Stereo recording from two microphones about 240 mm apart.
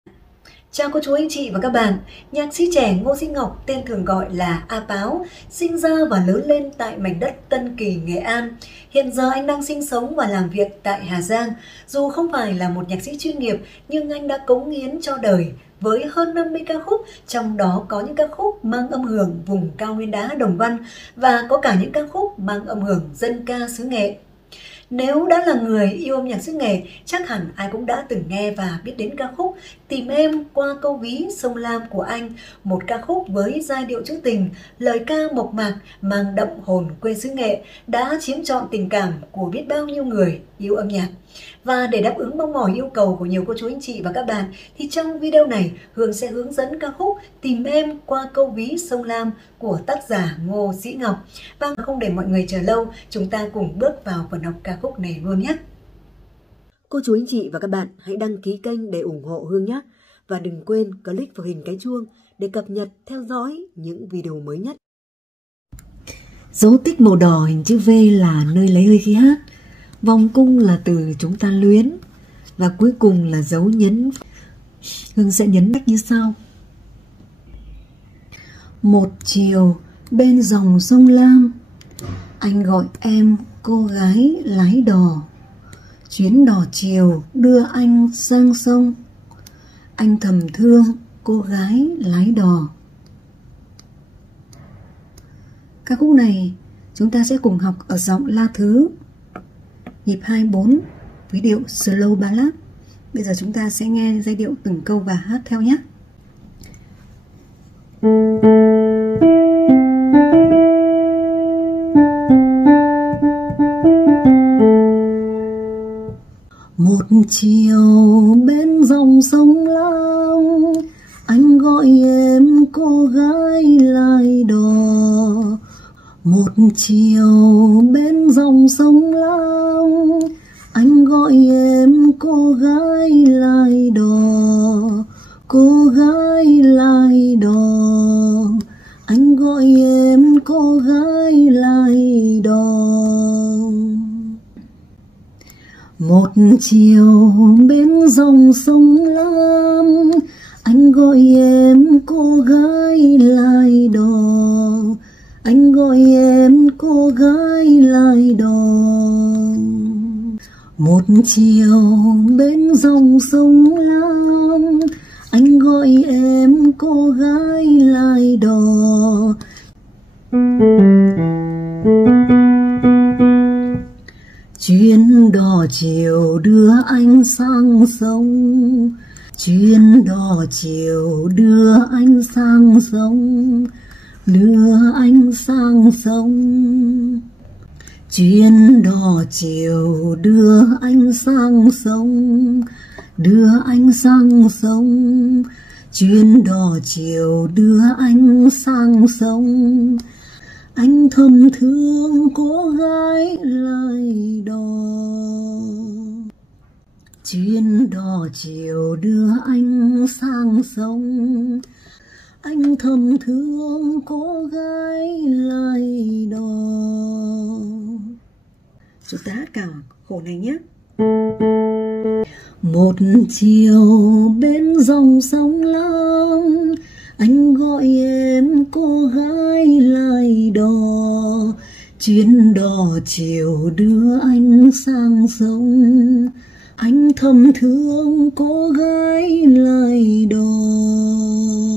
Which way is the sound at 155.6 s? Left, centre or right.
Centre.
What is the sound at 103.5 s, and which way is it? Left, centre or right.
A woman's voice, left.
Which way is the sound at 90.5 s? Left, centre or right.
Centre.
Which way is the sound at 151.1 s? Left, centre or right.
Centre.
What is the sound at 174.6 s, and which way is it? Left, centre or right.
Female singing, left.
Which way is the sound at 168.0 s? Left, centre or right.
Centre.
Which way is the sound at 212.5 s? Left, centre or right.
Left.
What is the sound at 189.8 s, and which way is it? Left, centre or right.
Music, left.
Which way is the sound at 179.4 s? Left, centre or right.
Centre.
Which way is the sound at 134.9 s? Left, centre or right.
Centre.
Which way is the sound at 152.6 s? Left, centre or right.
Centre.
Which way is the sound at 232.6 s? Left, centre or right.
Left.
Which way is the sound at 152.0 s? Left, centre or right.
Centre.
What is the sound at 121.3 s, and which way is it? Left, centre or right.
Female singing, centre.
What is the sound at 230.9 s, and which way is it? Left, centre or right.
Mantra, left.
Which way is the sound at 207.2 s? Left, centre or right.
Centre.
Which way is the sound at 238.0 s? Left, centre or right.
Left.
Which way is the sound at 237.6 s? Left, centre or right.
Left.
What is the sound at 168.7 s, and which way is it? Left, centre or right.
Female singing, centre.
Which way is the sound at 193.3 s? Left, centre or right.
Centre.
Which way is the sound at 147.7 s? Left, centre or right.
Centre.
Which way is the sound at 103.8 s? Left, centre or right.
Centre.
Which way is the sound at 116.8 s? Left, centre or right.
Centre.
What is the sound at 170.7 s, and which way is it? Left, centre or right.
Keyboard, centre.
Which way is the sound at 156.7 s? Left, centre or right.
Centre.